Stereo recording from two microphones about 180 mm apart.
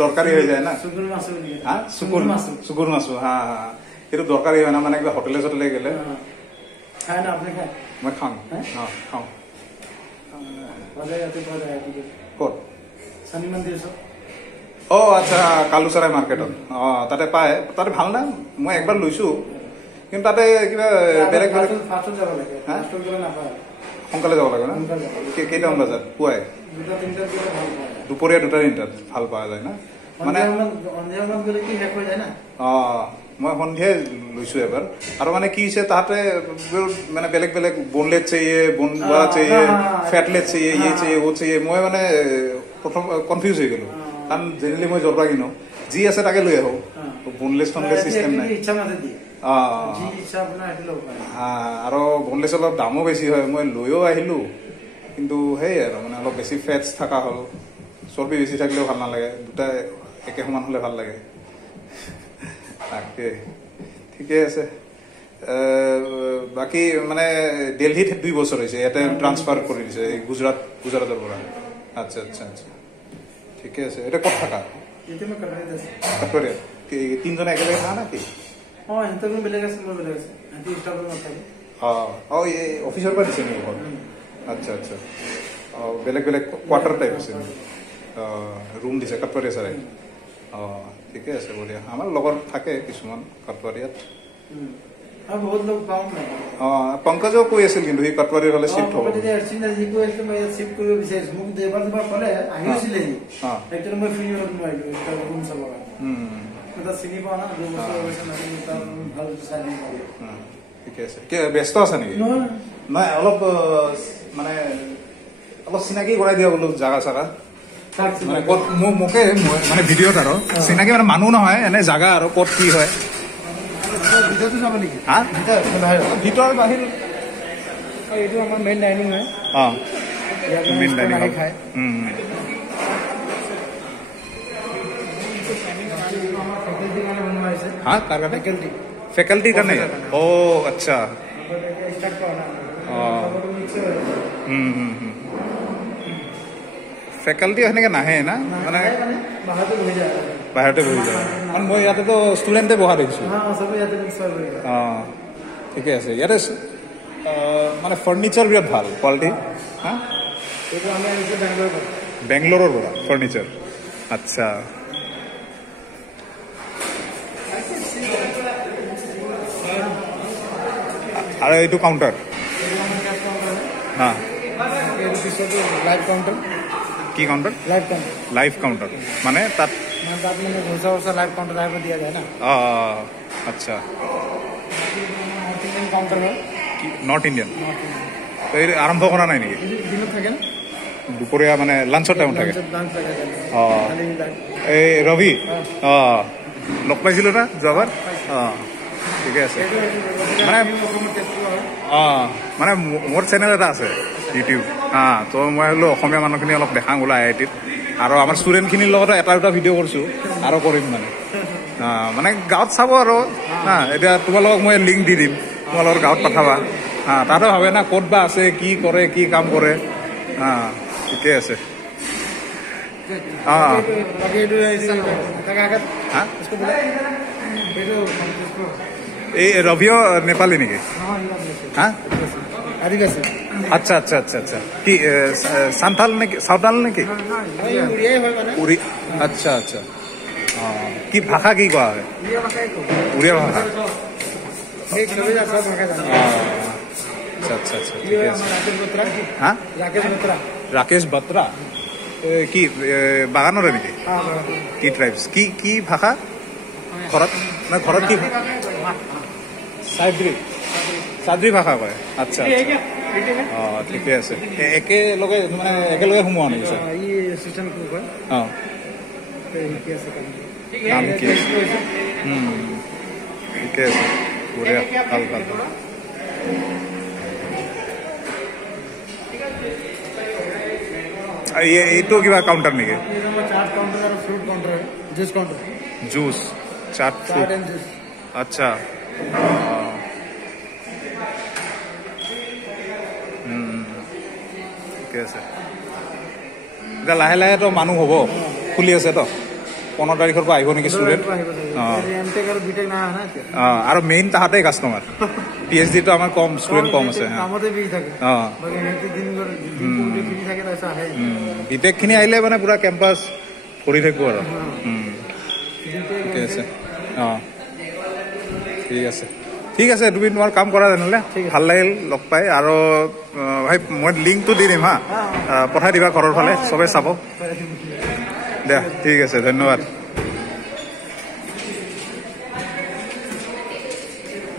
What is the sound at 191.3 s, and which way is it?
A man's voice, 5° right (ahead or behind).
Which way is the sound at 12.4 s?
5° right (ahead or behind).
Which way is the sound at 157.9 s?
30° left (ahead or behind).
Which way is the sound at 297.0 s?
20° left (ahead or behind).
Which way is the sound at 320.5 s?
10° left (ahead or behind).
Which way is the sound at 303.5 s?
10° left (ahead or behind).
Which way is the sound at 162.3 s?
5° right (ahead or behind).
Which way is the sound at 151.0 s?
35° left (ahead or behind).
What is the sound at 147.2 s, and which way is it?
A man's voice, 10° left (ahead or behind).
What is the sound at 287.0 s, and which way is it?
A man's voice, centre (ahead or behind).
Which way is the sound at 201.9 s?
30° left (ahead or behind).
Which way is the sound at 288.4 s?
Centre (ahead or behind).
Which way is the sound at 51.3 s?
Centre (ahead or behind).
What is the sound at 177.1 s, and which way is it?
A man's voice, centre (ahead or behind).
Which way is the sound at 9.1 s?
5° right (ahead or behind).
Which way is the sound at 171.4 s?
20° left (ahead or behind).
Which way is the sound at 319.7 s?
25° left (ahead or behind).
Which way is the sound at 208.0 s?
20° left (ahead or behind).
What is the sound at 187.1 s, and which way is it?
A man's voice, 5° left (ahead or behind).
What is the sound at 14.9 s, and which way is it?
A man's voice, centre (ahead or behind).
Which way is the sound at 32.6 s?
Centre (ahead or behind).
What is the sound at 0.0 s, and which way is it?
A man's voice, centre (ahead or behind).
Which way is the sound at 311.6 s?
25° left (ahead or behind).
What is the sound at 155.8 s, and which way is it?
A man's voice, 30° left (ahead or behind).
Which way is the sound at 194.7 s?
Centre (ahead or behind).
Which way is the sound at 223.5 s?
15° left (ahead or behind).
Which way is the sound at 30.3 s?
Centre (ahead or behind).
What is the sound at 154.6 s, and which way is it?
A man's voice, 10° left (ahead or behind).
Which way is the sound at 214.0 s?
25° left (ahead or behind).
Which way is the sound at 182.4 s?
Centre (ahead or behind).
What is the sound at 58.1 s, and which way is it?
Mantra, centre (ahead or behind).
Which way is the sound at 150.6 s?
20° left (ahead or behind).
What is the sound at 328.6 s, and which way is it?
Speech, 15° left (ahead or behind).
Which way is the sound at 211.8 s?
20° left (ahead or behind).